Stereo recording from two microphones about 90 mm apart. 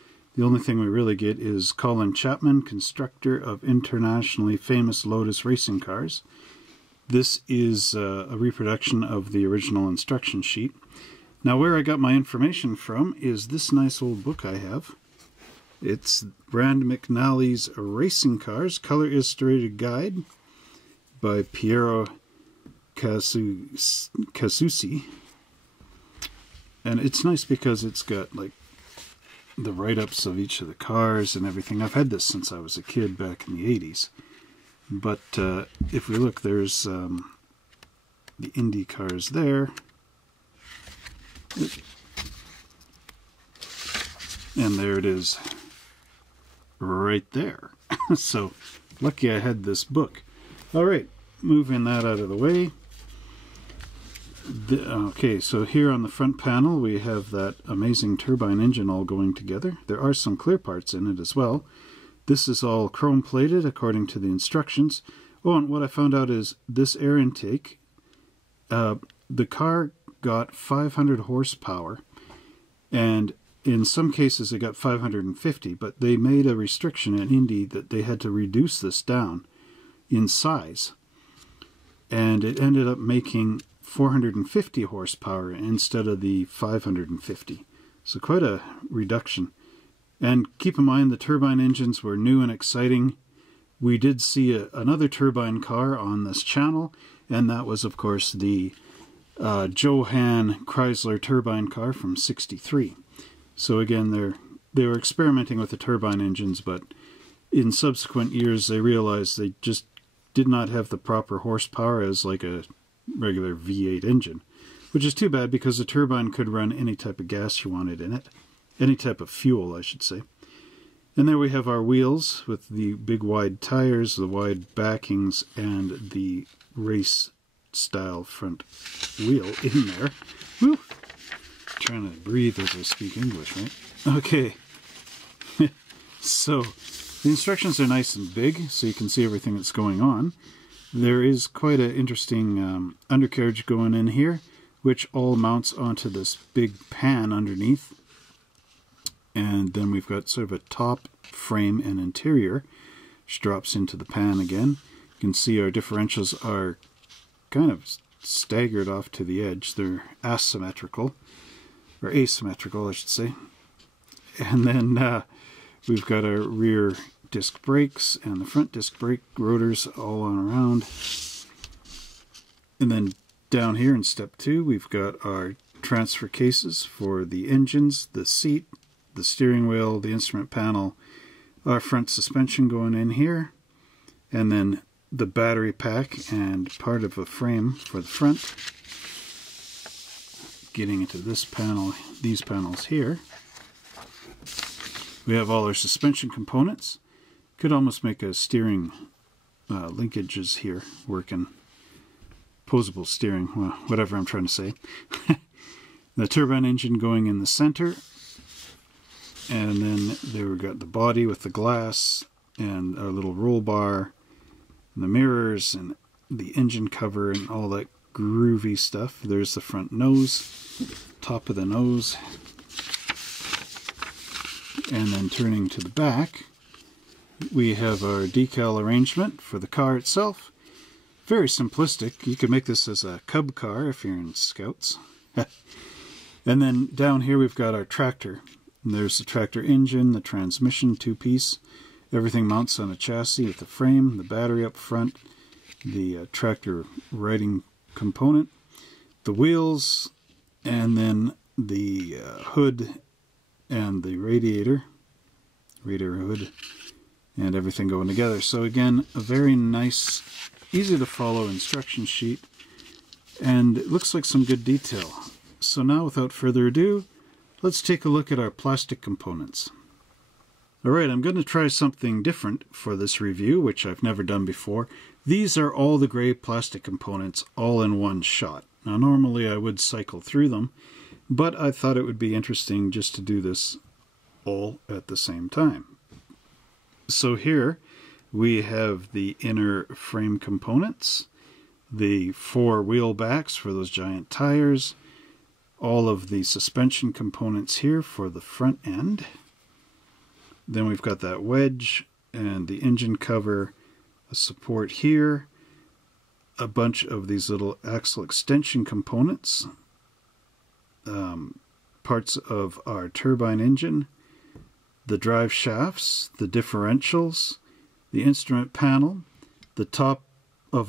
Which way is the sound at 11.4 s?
10° left (ahead or behind).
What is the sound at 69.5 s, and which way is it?
Speech, 15° left (ahead or behind).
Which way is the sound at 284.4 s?
40° right (ahead or behind).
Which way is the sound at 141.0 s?
10° left (ahead or behind).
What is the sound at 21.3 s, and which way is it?
Speech, 5° left (ahead or behind).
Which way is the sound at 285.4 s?
20° left (ahead or behind).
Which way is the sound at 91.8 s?
10° left (ahead or behind).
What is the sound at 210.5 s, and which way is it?
Speech, 20° left (ahead or behind).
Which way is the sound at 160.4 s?
10° left (ahead or behind).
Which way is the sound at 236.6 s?
Centre (ahead or behind).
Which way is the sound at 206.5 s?
10° left (ahead or behind).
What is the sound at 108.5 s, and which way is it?
Speech, 10° left (ahead or behind).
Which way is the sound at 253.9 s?
10° left (ahead or behind).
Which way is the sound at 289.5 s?
15° left (ahead or behind).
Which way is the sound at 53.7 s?
15° right (ahead or behind).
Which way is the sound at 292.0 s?
10° left (ahead or behind).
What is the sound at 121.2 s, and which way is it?
Speech, 10° left (ahead or behind).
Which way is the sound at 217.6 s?
5° left (ahead or behind).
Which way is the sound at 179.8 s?
10° left (ahead or behind).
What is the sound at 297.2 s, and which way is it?
Speech, 25° left (ahead or behind).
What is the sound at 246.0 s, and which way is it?
Speech, 5° left (ahead or behind).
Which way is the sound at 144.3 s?
10° left (ahead or behind).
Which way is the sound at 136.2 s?
Centre (ahead or behind).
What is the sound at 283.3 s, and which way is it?
Speech, 10° left (ahead or behind).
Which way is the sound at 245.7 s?
10° right (ahead or behind).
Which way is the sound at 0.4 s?
10° left (ahead or behind).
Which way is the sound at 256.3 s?
10° right (ahead or behind).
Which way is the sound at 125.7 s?
10° right (ahead or behind).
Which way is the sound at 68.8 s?
10° left (ahead or behind).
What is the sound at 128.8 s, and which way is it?
Speech, 5° right (ahead or behind).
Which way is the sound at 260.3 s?
5° right (ahead or behind).